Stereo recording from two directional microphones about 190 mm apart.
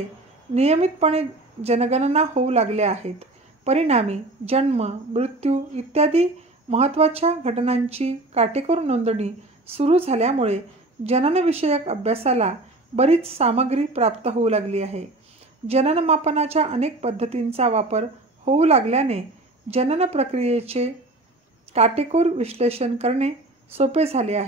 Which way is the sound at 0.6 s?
35° right (ahead or behind).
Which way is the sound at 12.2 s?
35° right (ahead or behind).